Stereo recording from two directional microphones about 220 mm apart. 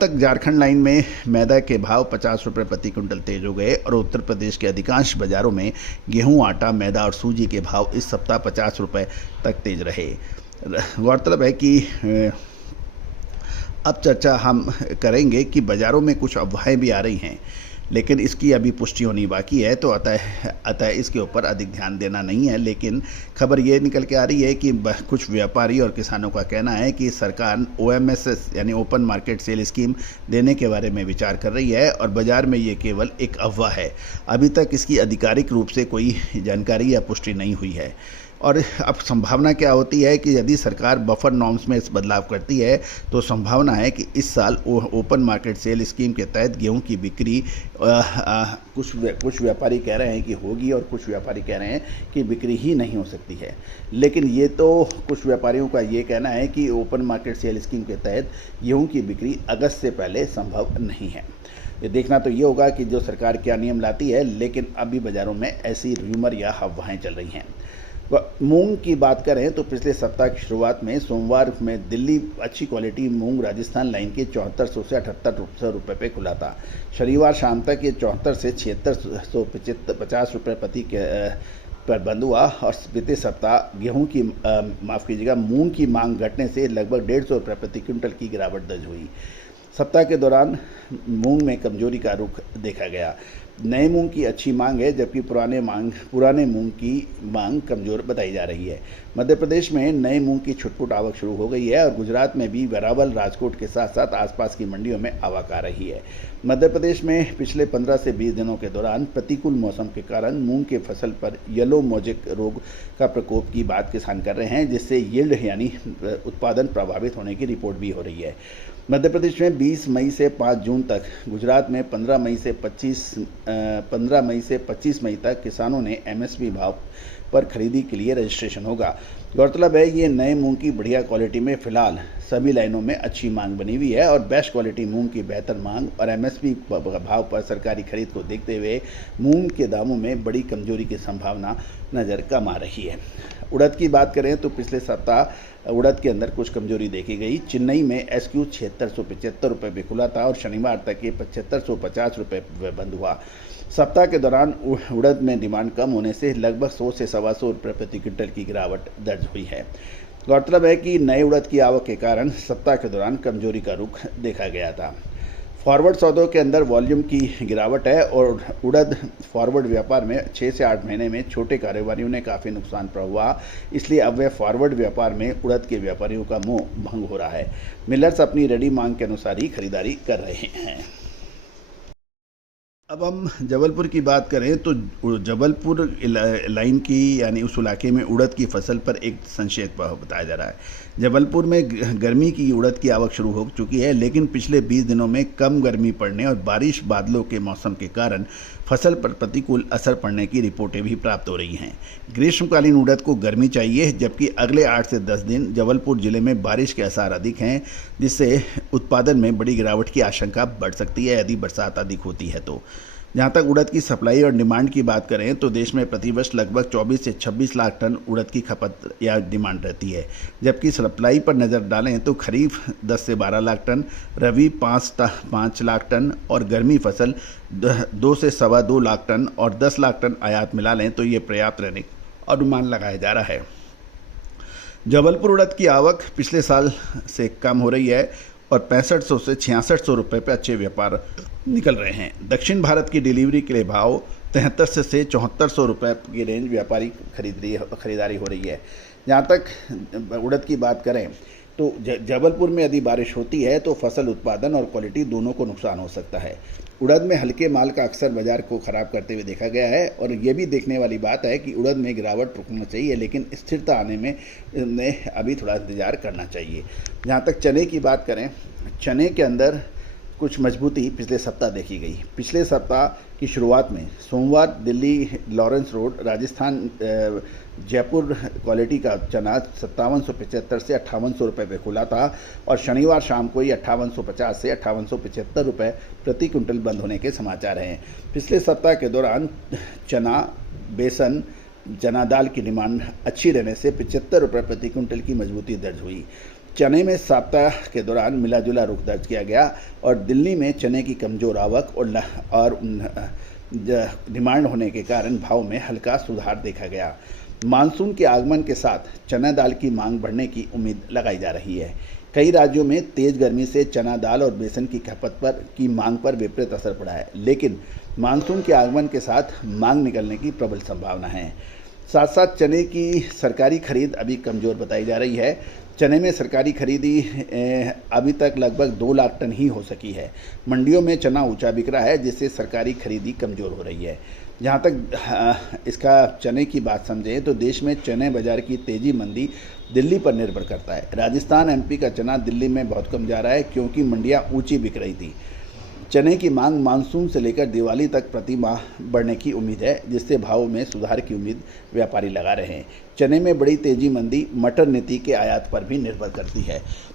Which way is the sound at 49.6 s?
20° right (ahead or behind).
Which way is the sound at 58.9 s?
35° right (ahead or behind).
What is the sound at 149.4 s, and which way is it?
Speech, 45° right (ahead or behind).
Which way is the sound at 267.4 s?
20° right (ahead or behind).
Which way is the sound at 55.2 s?
35° right (ahead or behind).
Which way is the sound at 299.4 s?
40° right (ahead or behind).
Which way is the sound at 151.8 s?
45° right (ahead or behind).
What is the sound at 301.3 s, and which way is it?
Speech, 40° right (ahead or behind).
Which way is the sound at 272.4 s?
40° right (ahead or behind).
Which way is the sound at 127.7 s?
25° right (ahead or behind).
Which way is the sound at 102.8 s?
40° right (ahead or behind).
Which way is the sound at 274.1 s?
40° right (ahead or behind).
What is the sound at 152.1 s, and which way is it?
A man's voice, 25° right (ahead or behind).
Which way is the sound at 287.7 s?
25° right (ahead or behind).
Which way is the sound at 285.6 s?
35° right (ahead or behind).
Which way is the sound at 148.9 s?
25° right (ahead or behind).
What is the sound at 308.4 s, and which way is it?
Speech, 40° right (ahead or behind).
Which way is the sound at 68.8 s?
40° right (ahead or behind).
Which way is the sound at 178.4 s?
25° right (ahead or behind).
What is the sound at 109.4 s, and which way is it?
A man's voice, 40° right (ahead or behind).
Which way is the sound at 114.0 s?
40° right (ahead or behind).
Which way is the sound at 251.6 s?
30° right (ahead or behind).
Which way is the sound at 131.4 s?
45° right (ahead or behind).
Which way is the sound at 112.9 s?
40° right (ahead or behind).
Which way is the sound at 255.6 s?
25° right (ahead or behind).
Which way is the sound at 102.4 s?
25° right (ahead or behind).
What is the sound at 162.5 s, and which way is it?
Speech, 45° right (ahead or behind).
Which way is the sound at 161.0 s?
40° right (ahead or behind).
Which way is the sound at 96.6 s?
25° right (ahead or behind).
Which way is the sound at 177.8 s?
40° right (ahead or behind).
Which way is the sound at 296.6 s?
40° right (ahead or behind).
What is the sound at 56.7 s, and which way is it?
Speech, 50° right (ahead or behind).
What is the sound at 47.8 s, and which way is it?
A man's voice, 40° right (ahead or behind).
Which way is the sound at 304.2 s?
45° right (ahead or behind).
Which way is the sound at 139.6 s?
40° right (ahead or behind).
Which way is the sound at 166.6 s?
40° right (ahead or behind).